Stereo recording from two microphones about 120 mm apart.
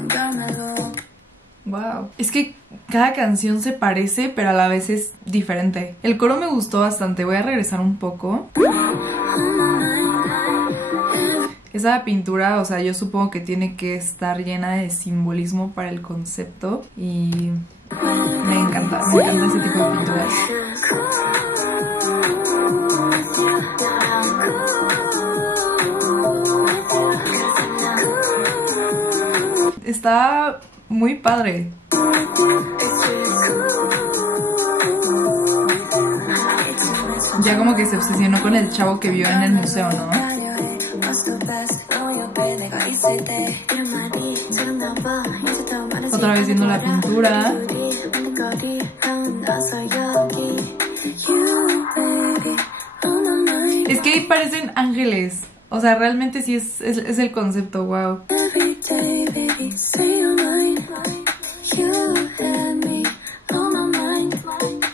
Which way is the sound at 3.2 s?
15° left (ahead or behind).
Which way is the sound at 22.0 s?
20° left (ahead or behind).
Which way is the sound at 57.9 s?
20° left (ahead or behind).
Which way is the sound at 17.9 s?
15° left (ahead or behind).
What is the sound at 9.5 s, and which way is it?
Music, 15° left (ahead or behind).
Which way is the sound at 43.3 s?
20° left (ahead or behind).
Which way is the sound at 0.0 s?
20° left (ahead or behind).